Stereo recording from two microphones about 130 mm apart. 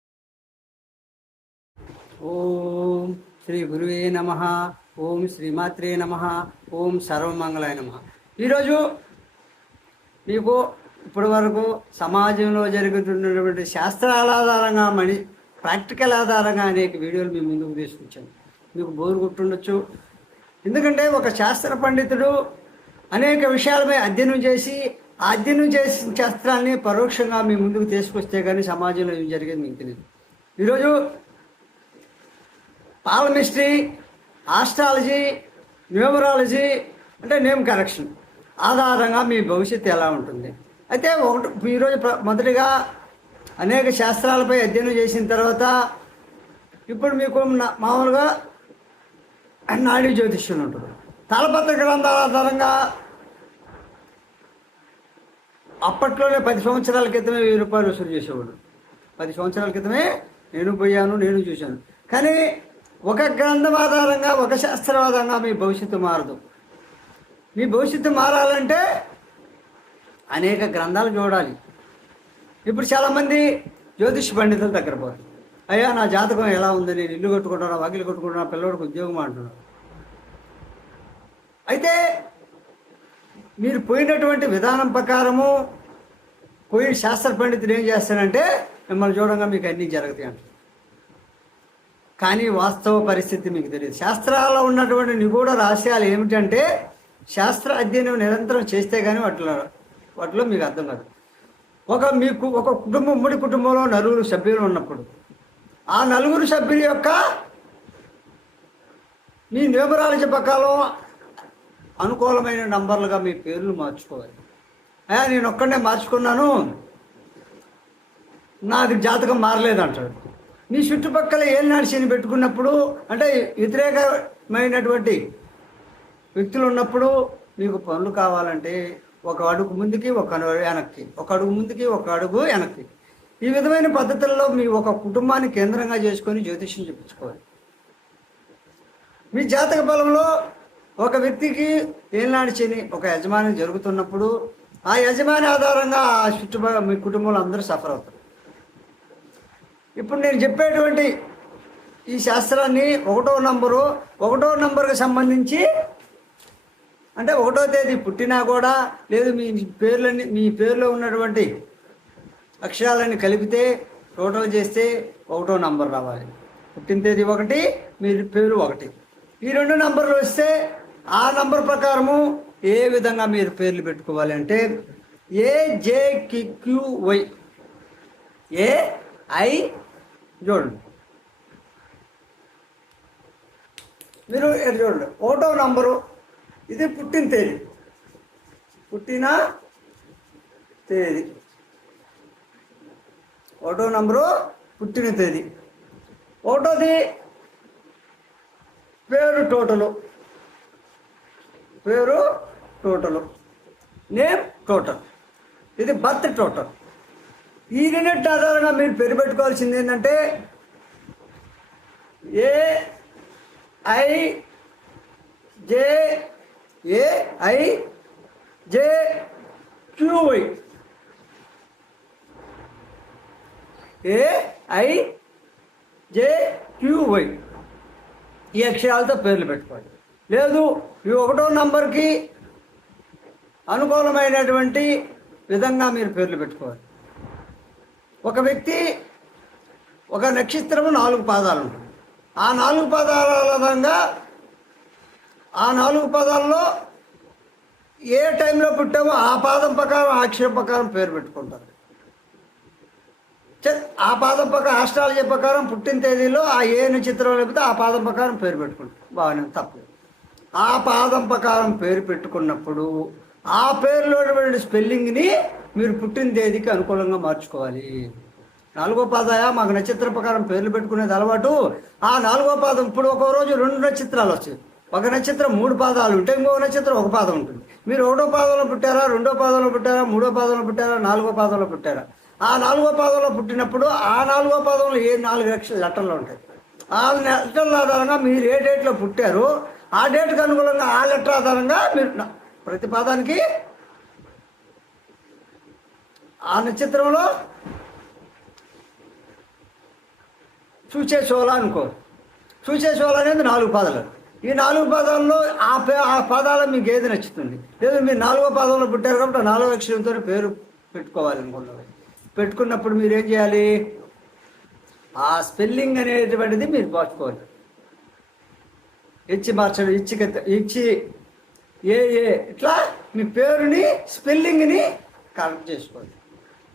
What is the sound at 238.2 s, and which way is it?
A man's voice, 10° left (ahead or behind).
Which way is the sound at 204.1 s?
15° left (ahead or behind).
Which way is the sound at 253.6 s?
10° left (ahead or behind).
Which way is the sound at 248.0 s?
10° left (ahead or behind).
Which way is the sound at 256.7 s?
10° left (ahead or behind).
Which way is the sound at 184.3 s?
20° left (ahead or behind).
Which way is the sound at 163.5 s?
5° left (ahead or behind).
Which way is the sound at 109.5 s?
10° left (ahead or behind).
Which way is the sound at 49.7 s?
15° left (ahead or behind).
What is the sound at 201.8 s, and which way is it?
A man's voice, 10° left (ahead or behind).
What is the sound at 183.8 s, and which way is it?
Finger snapping, 5° right (ahead or behind).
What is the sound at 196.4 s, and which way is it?
A man's voice, 10° left (ahead or behind).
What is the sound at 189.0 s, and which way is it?
Speech, 20° left (ahead or behind).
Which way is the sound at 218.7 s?
15° left (ahead or behind).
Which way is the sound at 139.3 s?
5° left (ahead or behind).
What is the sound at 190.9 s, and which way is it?
Speech, 20° left (ahead or behind).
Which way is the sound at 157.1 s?
20° right (ahead or behind).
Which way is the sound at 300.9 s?
10° left (ahead or behind).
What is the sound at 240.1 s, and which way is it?
A man's voice, 5° left (ahead or behind).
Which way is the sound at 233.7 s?
10° left (ahead or behind).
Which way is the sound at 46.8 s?
10° left (ahead or behind).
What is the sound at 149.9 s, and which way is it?
A man's voice, 10° left (ahead or behind).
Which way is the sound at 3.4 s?
10° left (ahead or behind).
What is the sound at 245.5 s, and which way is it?
A man's voice, 10° left (ahead or behind).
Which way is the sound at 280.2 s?
10° left (ahead or behind).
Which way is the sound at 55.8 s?
10° left (ahead or behind).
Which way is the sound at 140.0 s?
Centre (ahead or behind).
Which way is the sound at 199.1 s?
10° left (ahead or behind).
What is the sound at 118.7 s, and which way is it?
A man's voice, 10° left (ahead or behind).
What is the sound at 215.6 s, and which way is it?
A man's voice, 15° left (ahead or behind).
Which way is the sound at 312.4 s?
10° left (ahead or behind).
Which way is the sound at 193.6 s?
20° left (ahead or behind).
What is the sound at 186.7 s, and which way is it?
Speech, 20° left (ahead or behind).